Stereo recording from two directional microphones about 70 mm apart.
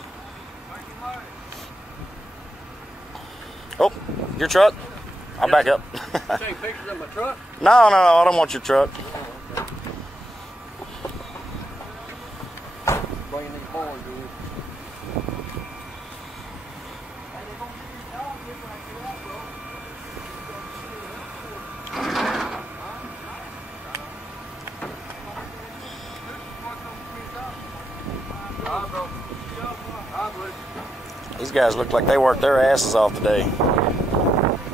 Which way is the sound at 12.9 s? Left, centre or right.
Left.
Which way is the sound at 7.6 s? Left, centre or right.
Centre.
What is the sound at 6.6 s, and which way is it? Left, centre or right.
Speech, left.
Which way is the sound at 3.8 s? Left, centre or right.
Centre.